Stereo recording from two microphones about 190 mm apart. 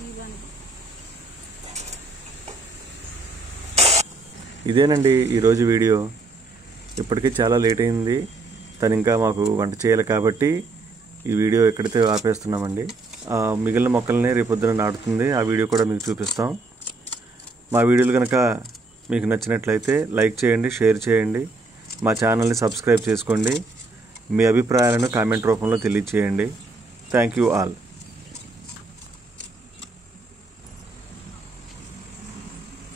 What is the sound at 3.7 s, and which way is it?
Hiss, 35° right (ahead or behind).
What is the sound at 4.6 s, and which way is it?
Speech, 25° right (ahead or behind).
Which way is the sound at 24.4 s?
15° right (ahead or behind).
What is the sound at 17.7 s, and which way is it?
Speech, 10° right (ahead or behind).